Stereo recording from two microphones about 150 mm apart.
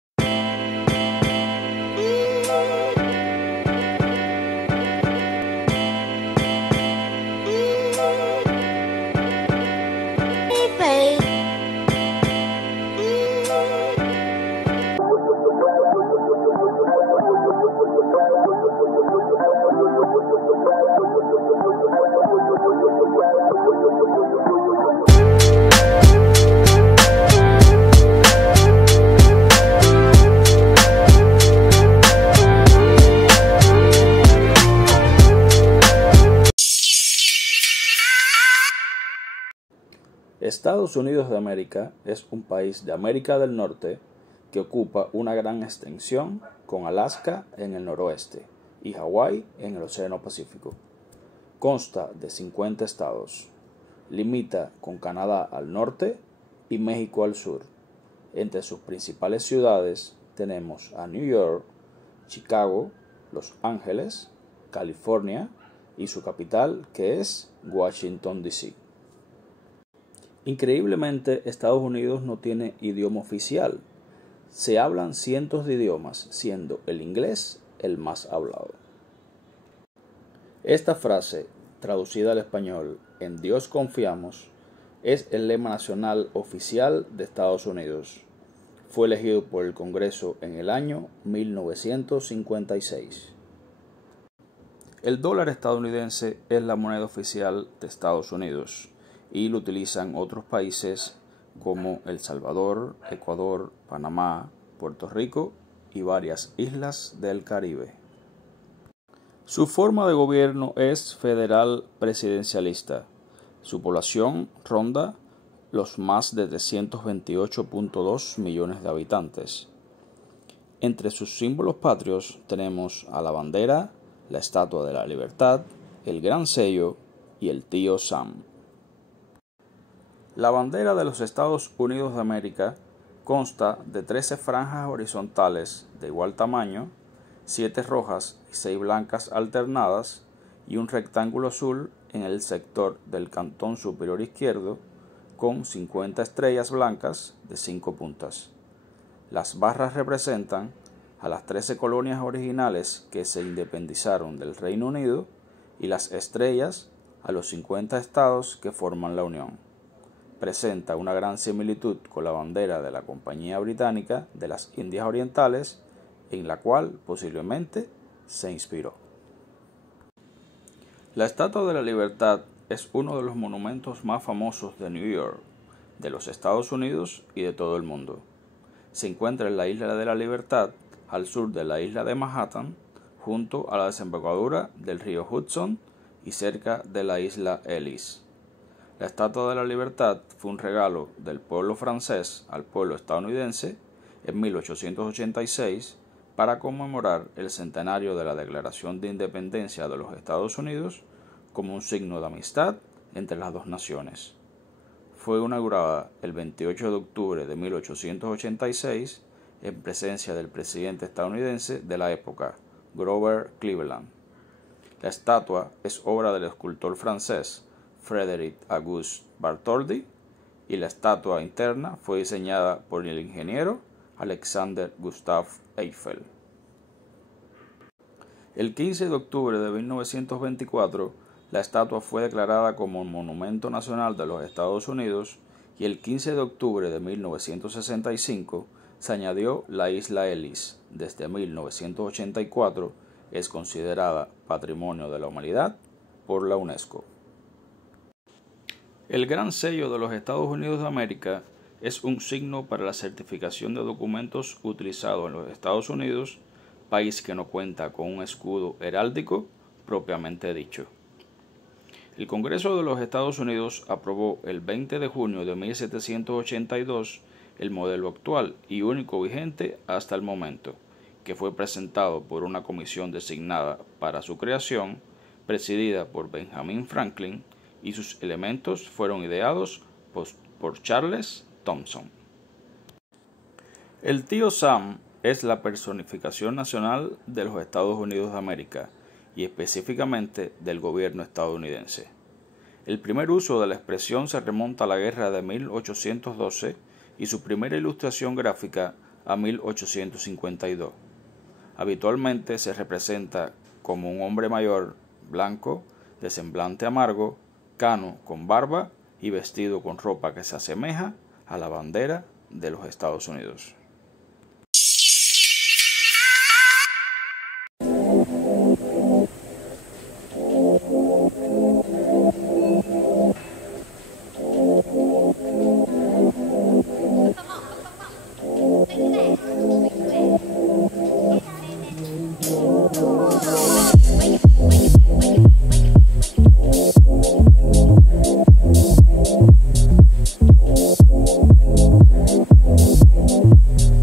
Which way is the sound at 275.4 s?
Centre (ahead or behind).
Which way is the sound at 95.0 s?
25° left (ahead or behind).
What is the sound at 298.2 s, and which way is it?
Speech, 10° left (ahead or behind).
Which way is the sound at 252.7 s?
Centre (ahead or behind).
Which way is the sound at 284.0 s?
10° left (ahead or behind).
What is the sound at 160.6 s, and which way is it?
Speech, 15° left (ahead or behind).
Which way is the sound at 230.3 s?
10° left (ahead or behind).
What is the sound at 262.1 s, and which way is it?
Speech, centre (ahead or behind).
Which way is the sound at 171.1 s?
15° left (ahead or behind).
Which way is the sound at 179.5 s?
10° left (ahead or behind).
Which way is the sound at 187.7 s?
5° left (ahead or behind).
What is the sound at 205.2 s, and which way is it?
Speech, 10° left (ahead or behind).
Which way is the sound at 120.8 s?
40° left (ahead or behind).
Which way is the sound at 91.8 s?
25° left (ahead or behind).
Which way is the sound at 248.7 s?
5° left (ahead or behind).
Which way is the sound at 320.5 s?
Centre (ahead or behind).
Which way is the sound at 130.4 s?
20° left (ahead or behind).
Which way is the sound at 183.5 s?
10° left (ahead or behind).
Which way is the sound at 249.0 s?
5° left (ahead or behind).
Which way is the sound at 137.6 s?
20° left (ahead or behind).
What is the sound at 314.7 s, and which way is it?
Music, centre (ahead or behind).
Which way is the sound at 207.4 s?
5° left (ahead or behind).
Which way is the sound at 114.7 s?
35° left (ahead or behind).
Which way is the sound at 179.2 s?
Centre (ahead or behind).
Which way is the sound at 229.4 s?
15° left (ahead or behind).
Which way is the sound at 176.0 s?
15° left (ahead or behind).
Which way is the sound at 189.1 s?
15° left (ahead or behind).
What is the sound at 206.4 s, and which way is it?
Speech, 15° left (ahead or behind).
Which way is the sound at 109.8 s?
25° left (ahead or behind).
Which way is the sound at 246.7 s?
25° left (ahead or behind).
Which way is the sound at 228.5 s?
15° left (ahead or behind).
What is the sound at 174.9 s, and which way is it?
Speech, centre (ahead or behind).